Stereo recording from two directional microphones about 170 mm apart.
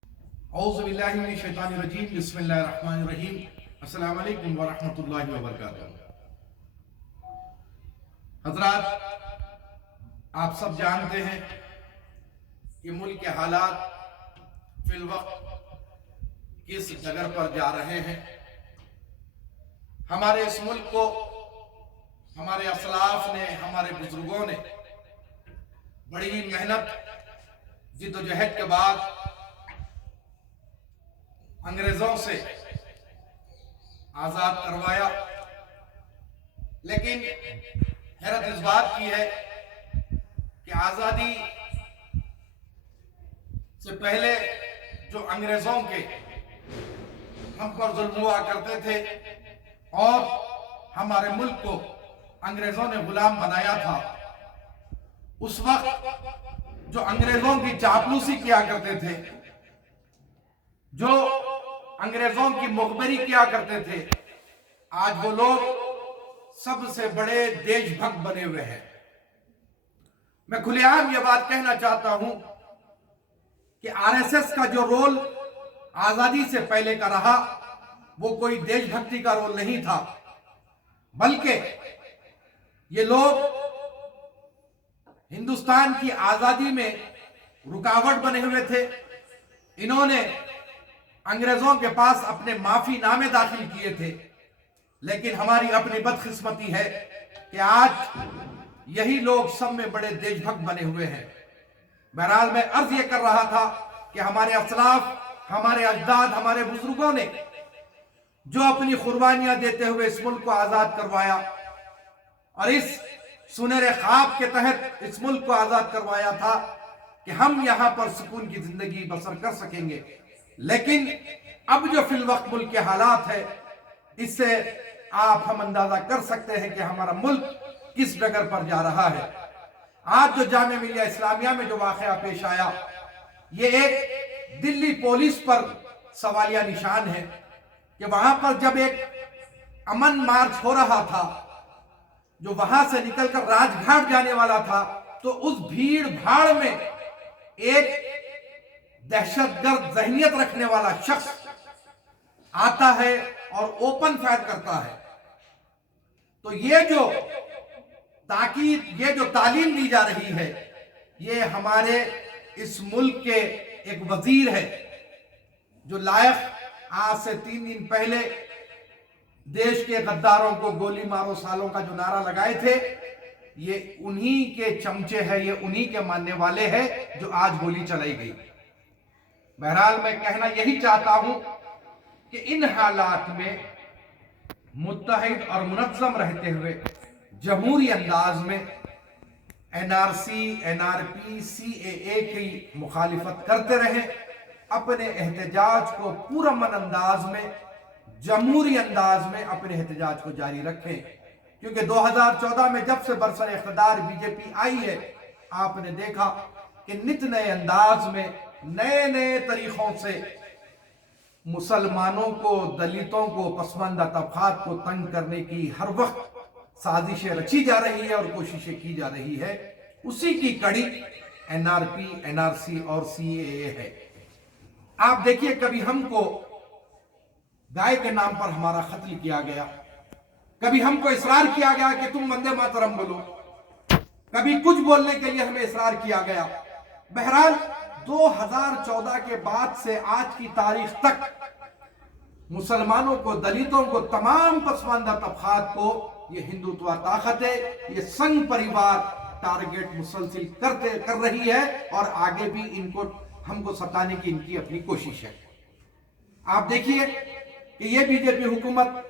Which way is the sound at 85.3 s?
15° right (ahead or behind).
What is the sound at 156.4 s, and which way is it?
A man's voice, 20° right (ahead or behind).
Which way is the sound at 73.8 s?
15° right (ahead or behind).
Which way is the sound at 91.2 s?
15° right (ahead or behind).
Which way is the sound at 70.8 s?
10° right (ahead or behind).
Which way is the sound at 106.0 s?
10° right (ahead or behind).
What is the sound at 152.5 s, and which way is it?
A man's voice, 15° right (ahead or behind).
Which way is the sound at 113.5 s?
20° right (ahead or behind).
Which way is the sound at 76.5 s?
15° right (ahead or behind).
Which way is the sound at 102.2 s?
15° right (ahead or behind).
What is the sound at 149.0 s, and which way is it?
A man's voice, 20° right (ahead or behind).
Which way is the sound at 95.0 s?
15° right (ahead or behind).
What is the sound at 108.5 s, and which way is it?
A man's voice, 15° right (ahead or behind).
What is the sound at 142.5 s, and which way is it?
A man's voice, 15° right (ahead or behind).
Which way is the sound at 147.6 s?
15° right (ahead or behind).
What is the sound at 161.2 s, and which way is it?
A man's voice, 15° right (ahead or behind).